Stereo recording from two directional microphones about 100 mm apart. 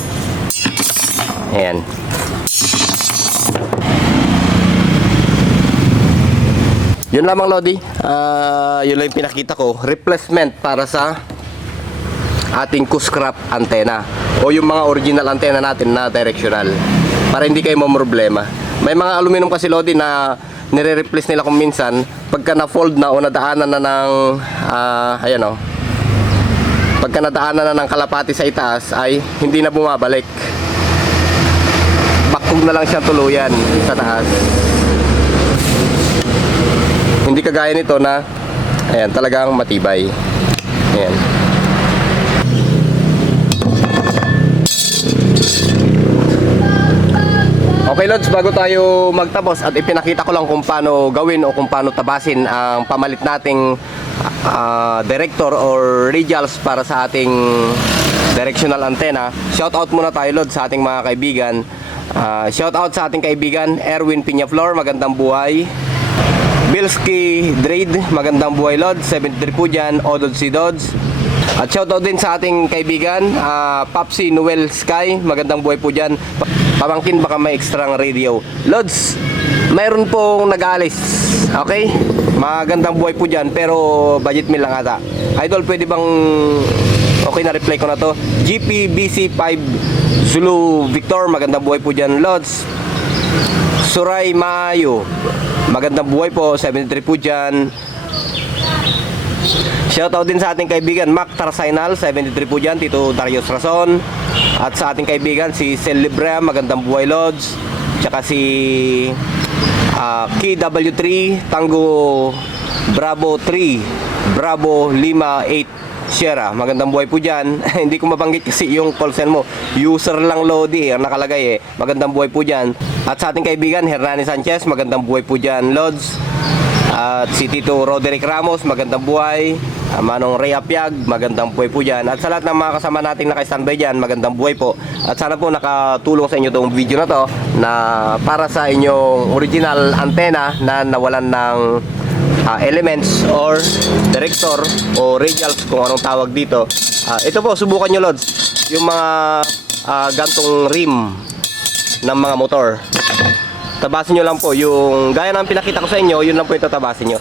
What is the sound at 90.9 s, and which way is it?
Speech, 50° right (ahead or behind).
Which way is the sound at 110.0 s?
50° right (ahead or behind).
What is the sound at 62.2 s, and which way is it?
Speech, 45° right (ahead or behind).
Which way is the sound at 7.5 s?
45° left (ahead or behind).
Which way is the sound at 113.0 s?
40° right (ahead or behind).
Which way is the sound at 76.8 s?
20° right (ahead or behind).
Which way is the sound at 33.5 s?
15° right (ahead or behind).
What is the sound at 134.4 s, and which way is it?
Speech, 25° right (ahead or behind).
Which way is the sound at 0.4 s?
15° right (ahead or behind).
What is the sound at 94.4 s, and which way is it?
Speech, 40° right (ahead or behind).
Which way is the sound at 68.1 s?
50° right (ahead or behind).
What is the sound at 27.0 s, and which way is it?
Speech, centre (ahead or behind).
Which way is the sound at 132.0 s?
20° right (ahead or behind).